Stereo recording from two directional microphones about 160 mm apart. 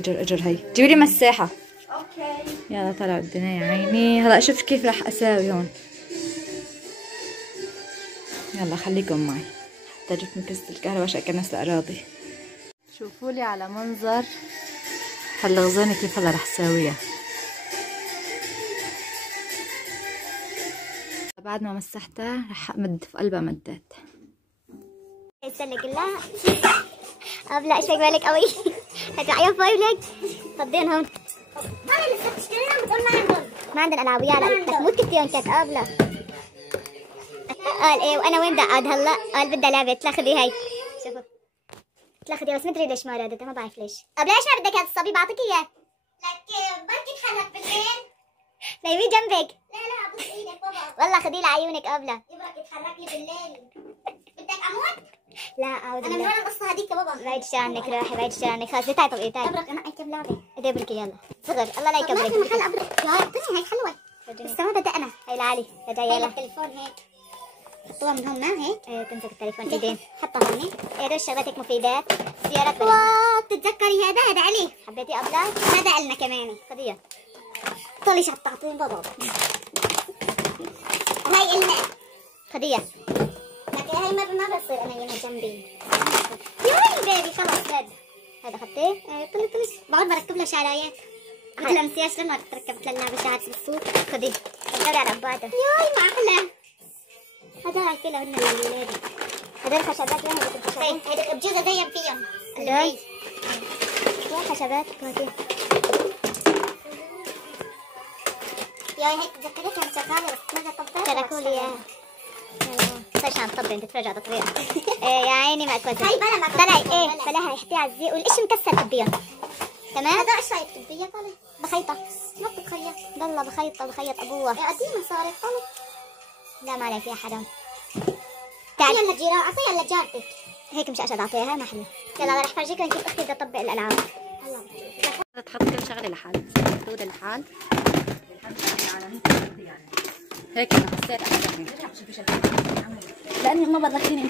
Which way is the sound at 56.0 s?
50° left (ahead or behind).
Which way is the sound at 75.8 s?
40° right (ahead or behind).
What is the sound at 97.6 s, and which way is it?
A child's voice, 35° right (ahead or behind).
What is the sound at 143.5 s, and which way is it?
Speech, 25° left (ahead or behind).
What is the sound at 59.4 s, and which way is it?
Speech, 25° left (ahead or behind).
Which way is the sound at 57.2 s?
5° left (ahead or behind).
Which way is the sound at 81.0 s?
35° right (ahead or behind).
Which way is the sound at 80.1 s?
50° right (ahead or behind).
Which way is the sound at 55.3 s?
10° left (ahead or behind).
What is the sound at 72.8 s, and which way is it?
Child singing, 25° right (ahead or behind).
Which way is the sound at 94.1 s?
Centre (ahead or behind).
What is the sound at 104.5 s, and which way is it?
Speech, 20° left (ahead or behind).